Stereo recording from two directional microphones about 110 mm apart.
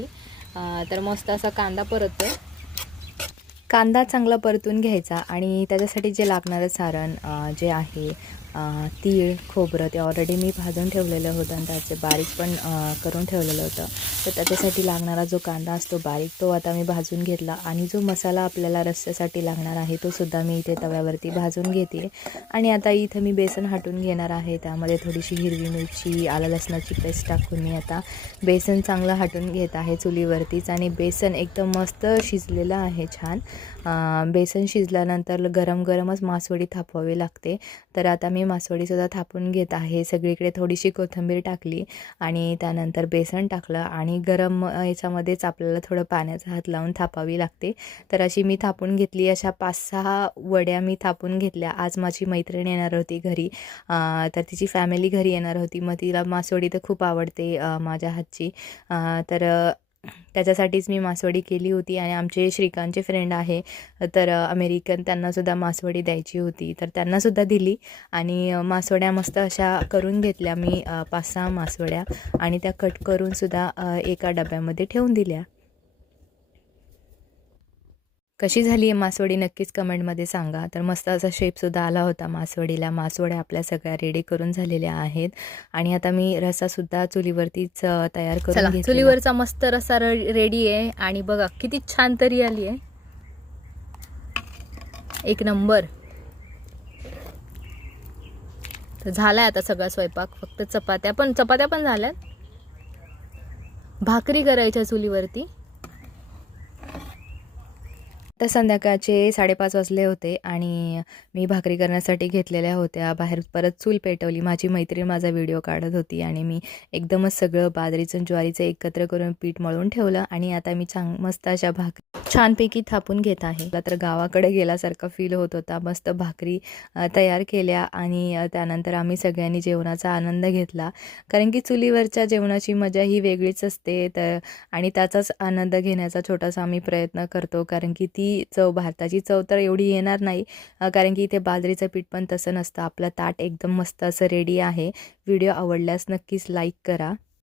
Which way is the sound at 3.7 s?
45° left (ahead or behind).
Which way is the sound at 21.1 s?
35° left (ahead or behind).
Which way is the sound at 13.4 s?
Centre (ahead or behind).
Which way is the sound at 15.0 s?
40° left (ahead or behind).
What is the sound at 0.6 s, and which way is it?
Speech, 45° right (ahead or behind).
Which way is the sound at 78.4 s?
35° left (ahead or behind).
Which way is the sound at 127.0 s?
40° left (ahead or behind).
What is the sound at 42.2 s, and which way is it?
Speech, 30° left (ahead or behind).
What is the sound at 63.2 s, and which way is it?
Speech, 30° left (ahead or behind).